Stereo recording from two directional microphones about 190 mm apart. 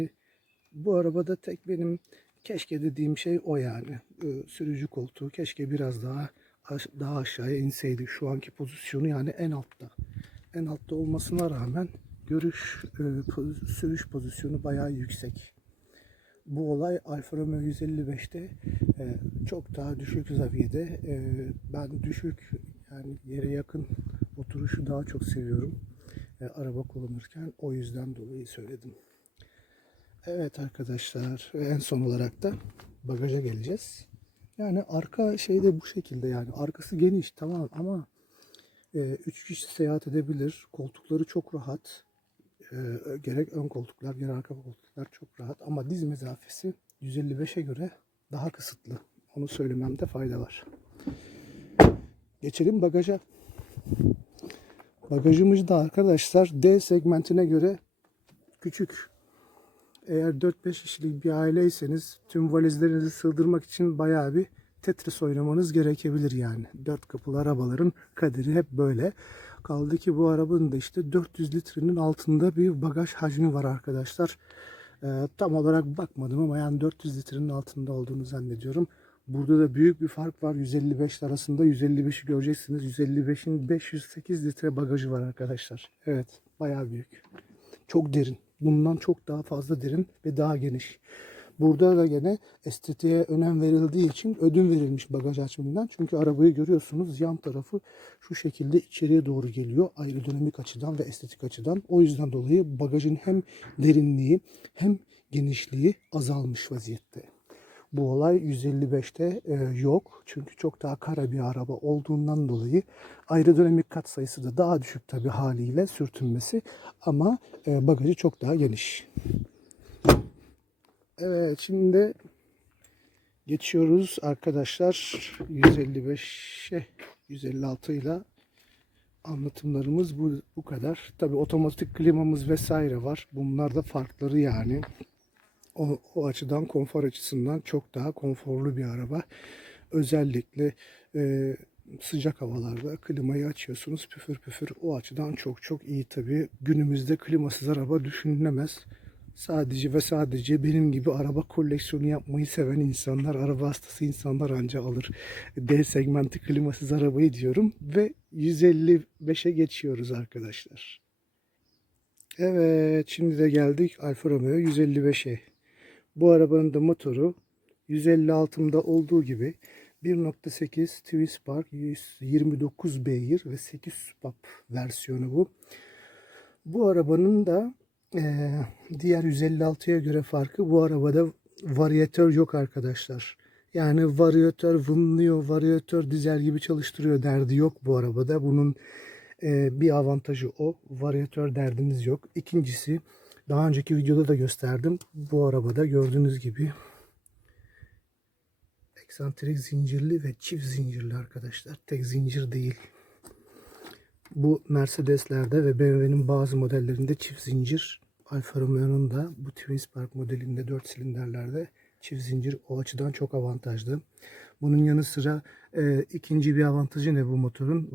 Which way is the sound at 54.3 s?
45° left (ahead or behind).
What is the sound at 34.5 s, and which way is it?
Speech, 50° left (ahead or behind).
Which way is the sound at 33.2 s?
30° left (ahead or behind).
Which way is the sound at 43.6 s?
15° left (ahead or behind).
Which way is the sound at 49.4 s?
5° left (ahead or behind).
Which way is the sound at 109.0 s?
Centre (ahead or behind).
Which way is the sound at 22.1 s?
10° left (ahead or behind).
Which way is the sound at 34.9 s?
40° left (ahead or behind).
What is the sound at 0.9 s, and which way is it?
Speech, centre (ahead or behind).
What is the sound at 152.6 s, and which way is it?
Speech, 5° right (ahead or behind).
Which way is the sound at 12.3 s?
5° left (ahead or behind).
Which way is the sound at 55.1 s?
40° left (ahead or behind).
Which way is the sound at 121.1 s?
25° left (ahead or behind).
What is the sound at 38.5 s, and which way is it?
Speech, 25° left (ahead or behind).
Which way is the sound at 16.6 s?
15° left (ahead or behind).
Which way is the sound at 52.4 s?
40° left (ahead or behind).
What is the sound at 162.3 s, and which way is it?
Speech, centre (ahead or behind).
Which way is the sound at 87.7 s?
5° left (ahead or behind).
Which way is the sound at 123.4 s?
5° left (ahead or behind).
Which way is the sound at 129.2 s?
5° left (ahead or behind).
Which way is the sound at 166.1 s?
10° right (ahead or behind).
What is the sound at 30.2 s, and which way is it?
Speech, 20° left (ahead or behind).